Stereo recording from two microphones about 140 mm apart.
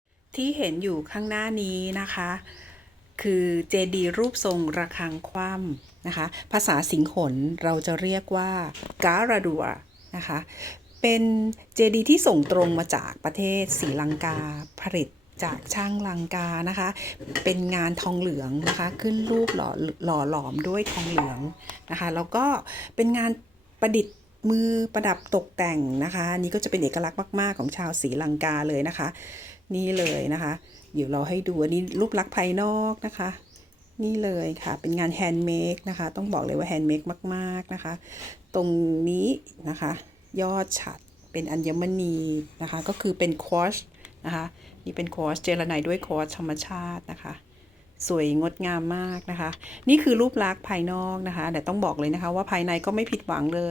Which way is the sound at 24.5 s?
20° right (ahead or behind).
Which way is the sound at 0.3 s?
10° right (ahead or behind).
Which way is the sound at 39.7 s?
25° right (ahead or behind).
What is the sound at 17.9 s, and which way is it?
Speech, 25° right (ahead or behind).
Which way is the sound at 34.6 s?
35° right (ahead or behind).